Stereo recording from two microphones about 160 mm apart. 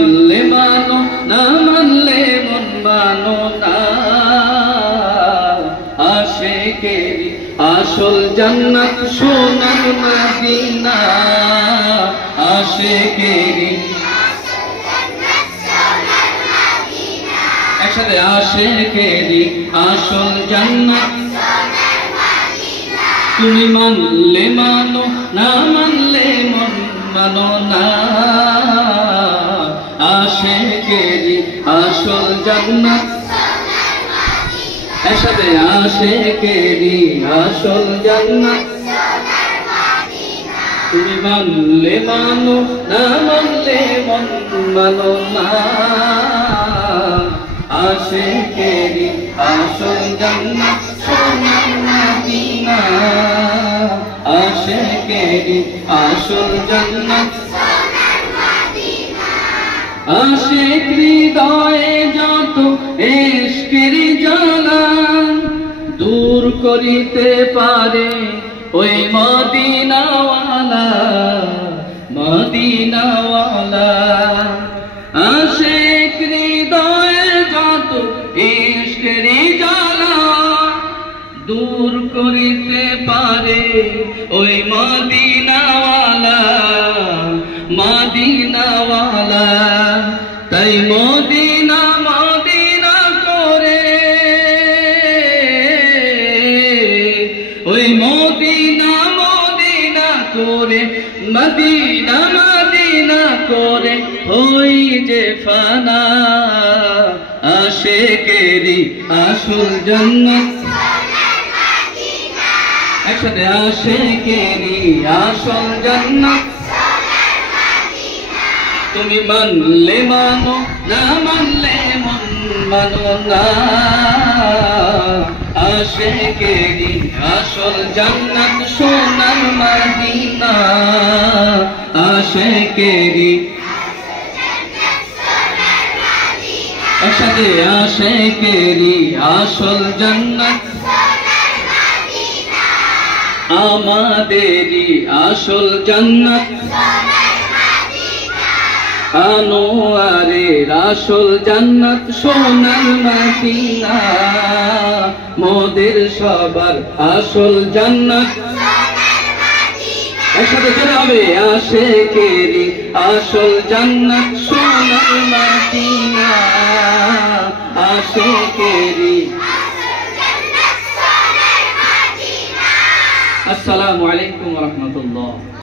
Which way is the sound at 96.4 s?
25° left (ahead or behind).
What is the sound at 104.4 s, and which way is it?
Music, 70° left (ahead or behind).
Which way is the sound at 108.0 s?
75° left (ahead or behind).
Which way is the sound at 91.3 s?
20° left (ahead or behind).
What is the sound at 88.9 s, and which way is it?
Music, 20° left (ahead or behind).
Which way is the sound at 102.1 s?
90° left.